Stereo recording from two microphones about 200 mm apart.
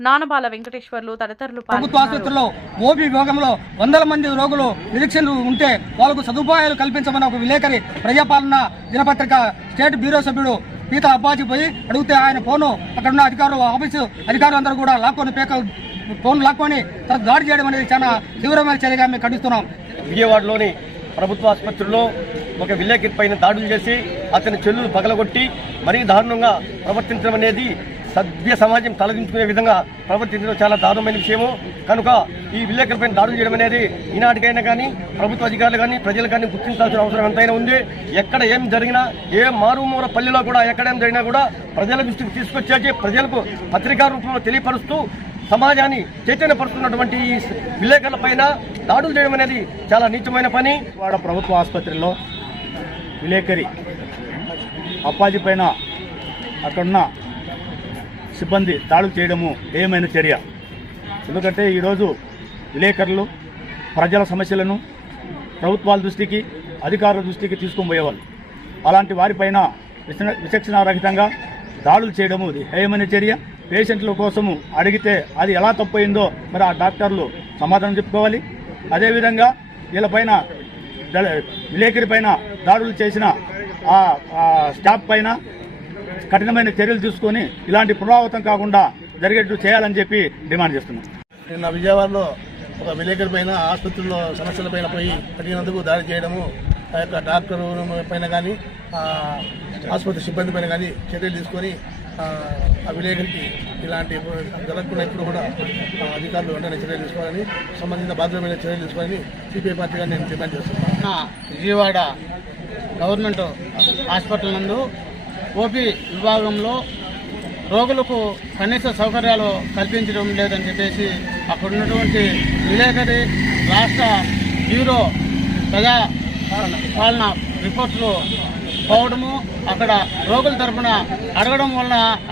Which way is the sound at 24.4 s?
10° right (ahead or behind).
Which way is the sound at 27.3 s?
20° right (ahead or behind).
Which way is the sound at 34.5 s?
5° right (ahead or behind).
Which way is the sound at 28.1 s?
5° right (ahead or behind).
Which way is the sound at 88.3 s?
5° right (ahead or behind).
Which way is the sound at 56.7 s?
10° right (ahead or behind).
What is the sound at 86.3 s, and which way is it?
Speech, 10° right (ahead or behind).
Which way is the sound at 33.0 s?
5° right (ahead or behind).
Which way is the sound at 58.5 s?
10° right (ahead or behind).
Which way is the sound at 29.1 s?
25° right (ahead or behind).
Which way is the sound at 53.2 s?
15° right (ahead or behind).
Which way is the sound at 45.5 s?
10° right (ahead or behind).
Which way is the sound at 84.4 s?
5° right (ahead or behind).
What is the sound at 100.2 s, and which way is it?
A man's voice, 10° right (ahead or behind).